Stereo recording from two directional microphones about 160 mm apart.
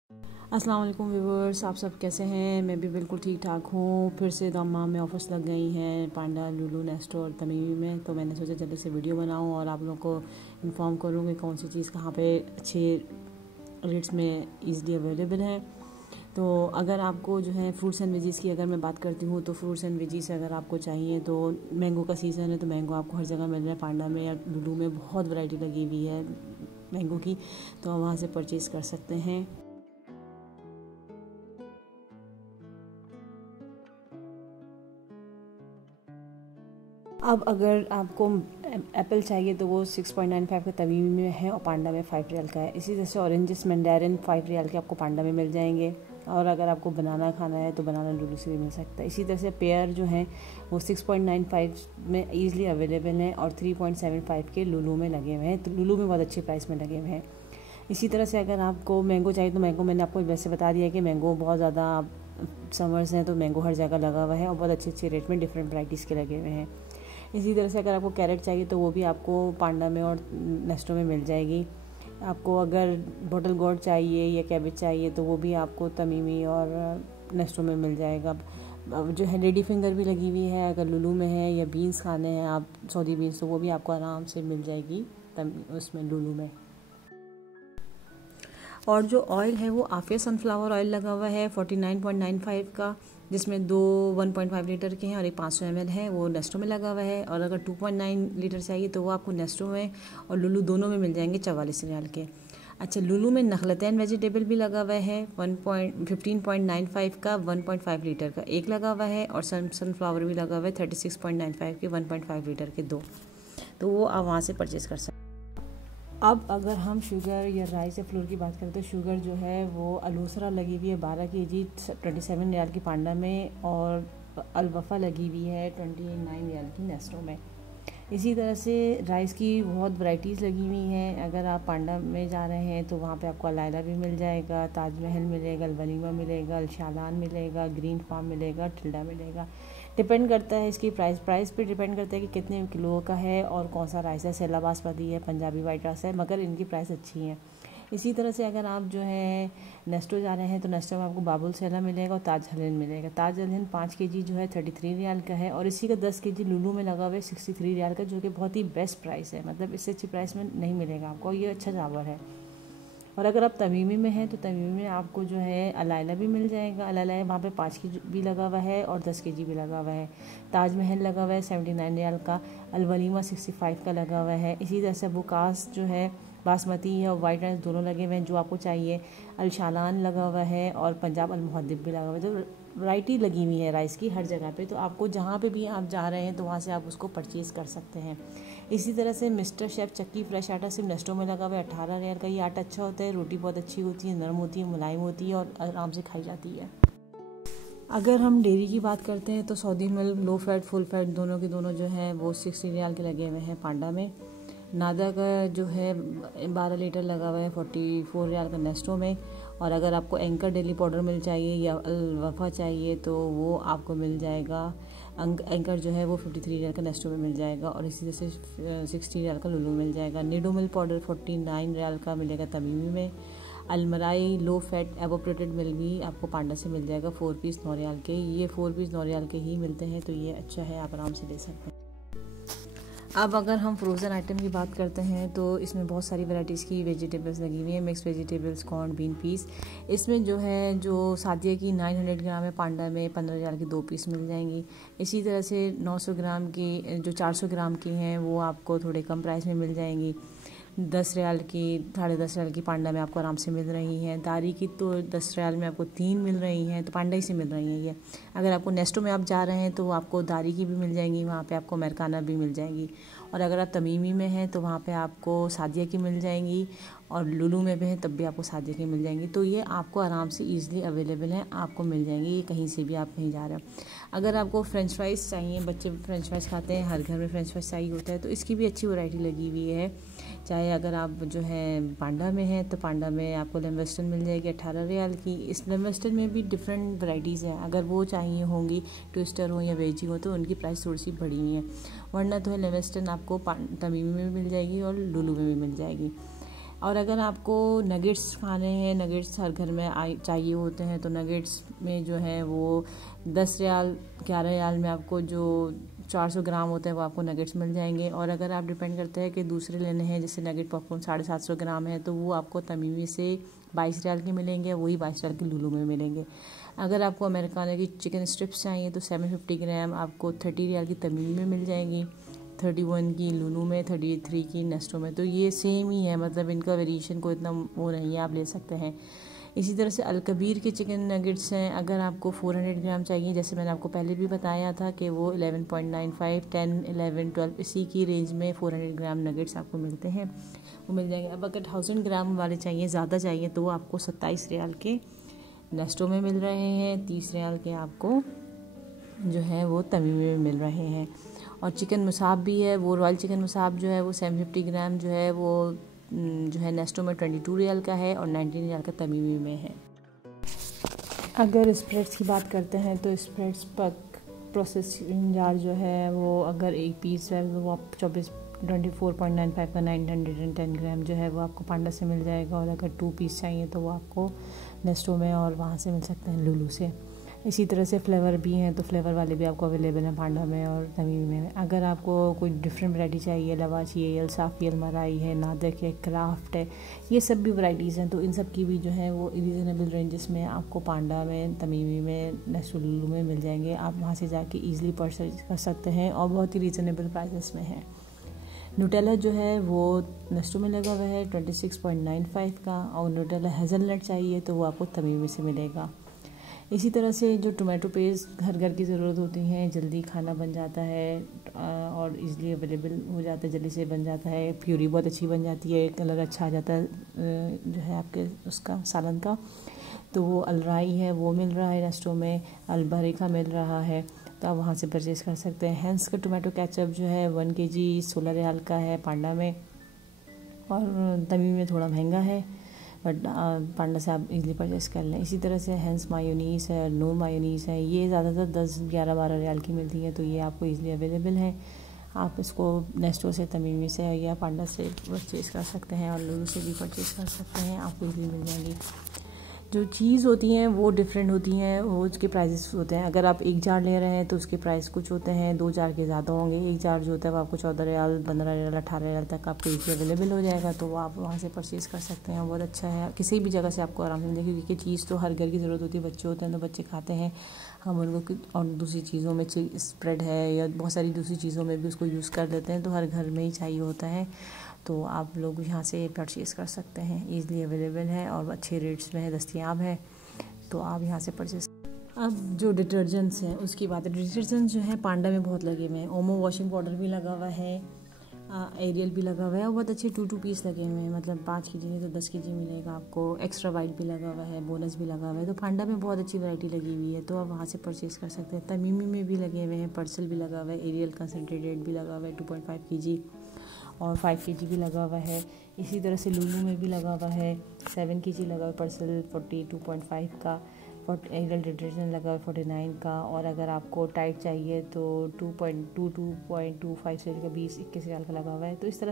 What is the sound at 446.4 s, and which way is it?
Speech, 30° right (ahead or behind).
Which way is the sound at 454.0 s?
35° right (ahead or behind).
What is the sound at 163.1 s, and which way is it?
Speech, 40° right (ahead or behind).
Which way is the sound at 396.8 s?
10° right (ahead or behind).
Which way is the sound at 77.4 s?
40° right (ahead or behind).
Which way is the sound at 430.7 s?
40° right (ahead or behind).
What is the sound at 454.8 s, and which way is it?
A woman's voice, 15° right (ahead or behind).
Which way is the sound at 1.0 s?
25° right (ahead or behind).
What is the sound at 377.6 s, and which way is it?
A woman's voice, 45° right (ahead or behind).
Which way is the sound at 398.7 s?
35° right (ahead or behind).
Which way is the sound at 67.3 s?
35° right (ahead or behind).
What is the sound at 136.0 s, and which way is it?
A woman's voice, 50° right (ahead or behind).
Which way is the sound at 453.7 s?
20° right (ahead or behind).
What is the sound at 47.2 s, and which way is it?
Speech, 45° right (ahead or behind).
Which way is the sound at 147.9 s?
35° right (ahead or behind).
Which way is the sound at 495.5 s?
20° right (ahead or behind).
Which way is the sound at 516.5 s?
40° right (ahead or behind).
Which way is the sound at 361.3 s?
45° right (ahead or behind).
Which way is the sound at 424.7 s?
50° right (ahead or behind).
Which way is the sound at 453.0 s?
40° right (ahead or behind).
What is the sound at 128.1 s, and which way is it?
Speech, 45° right (ahead or behind).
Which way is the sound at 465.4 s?
35° right (ahead or behind).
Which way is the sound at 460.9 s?
5° right (ahead or behind).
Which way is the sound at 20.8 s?
35° right (ahead or behind).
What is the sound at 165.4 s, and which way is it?
A woman's voice, 50° right (ahead or behind).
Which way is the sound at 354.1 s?
25° right (ahead or behind).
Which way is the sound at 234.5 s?
20° right (ahead or behind).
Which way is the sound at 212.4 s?
35° right (ahead or behind).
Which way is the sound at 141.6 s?
40° right (ahead or behind).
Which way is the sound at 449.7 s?
15° right (ahead or behind).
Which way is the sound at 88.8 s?
15° right (ahead or behind).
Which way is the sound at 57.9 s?
45° right (ahead or behind).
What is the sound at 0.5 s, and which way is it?
A woman's voice, 35° right (ahead or behind).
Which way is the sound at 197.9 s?
40° right (ahead or behind).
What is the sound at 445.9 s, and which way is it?
Speech, 10° right (ahead or behind).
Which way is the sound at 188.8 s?
40° right (ahead or behind).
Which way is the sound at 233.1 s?
Centre (ahead or behind).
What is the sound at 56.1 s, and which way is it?
Speech, 50° right (ahead or behind).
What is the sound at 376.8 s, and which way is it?
A woman's voice, 45° right (ahead or behind).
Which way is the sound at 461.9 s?
20° right (ahead or behind).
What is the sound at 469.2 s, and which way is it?
A woman's voice, 25° right (ahead or behind).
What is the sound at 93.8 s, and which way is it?
Mantra, 5° left (ahead or behind).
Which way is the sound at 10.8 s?
25° right (ahead or behind).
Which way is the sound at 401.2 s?
35° right (ahead or behind).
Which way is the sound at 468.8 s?
35° right (ahead or behind).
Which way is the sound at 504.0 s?
40° right (ahead or behind).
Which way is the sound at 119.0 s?
45° right (ahead or behind).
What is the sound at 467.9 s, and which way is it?
A woman's voice, 25° right (ahead or behind).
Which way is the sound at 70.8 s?
40° right (ahead or behind).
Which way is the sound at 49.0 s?
45° right (ahead or behind).